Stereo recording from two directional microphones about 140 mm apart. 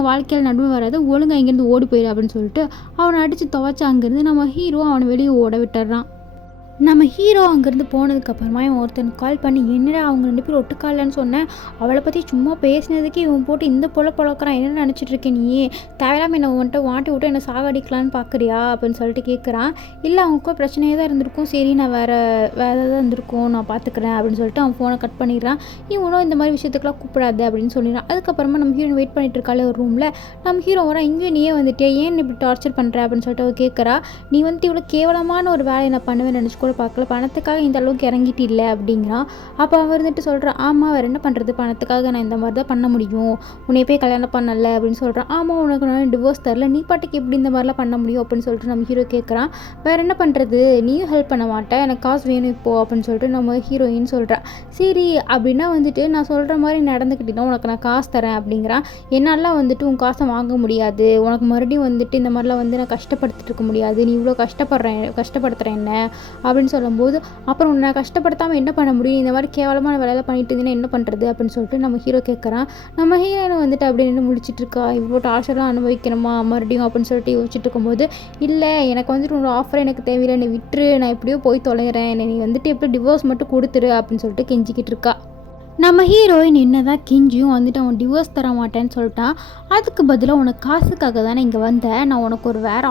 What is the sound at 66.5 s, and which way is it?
A woman's voice, 25° left (ahead or behind).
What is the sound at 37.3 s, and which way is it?
A woman's voice, 35° left (ahead or behind).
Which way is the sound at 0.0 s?
35° left (ahead or behind).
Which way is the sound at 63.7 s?
35° left (ahead or behind).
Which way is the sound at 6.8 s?
60° left (ahead or behind).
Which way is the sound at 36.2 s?
25° left (ahead or behind).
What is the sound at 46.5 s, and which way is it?
A woman's voice, 35° left (ahead or behind).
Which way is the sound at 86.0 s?
40° left (ahead or behind).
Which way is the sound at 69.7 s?
30° left (ahead or behind).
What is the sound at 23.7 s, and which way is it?
A woman's voice, 40° left (ahead or behind).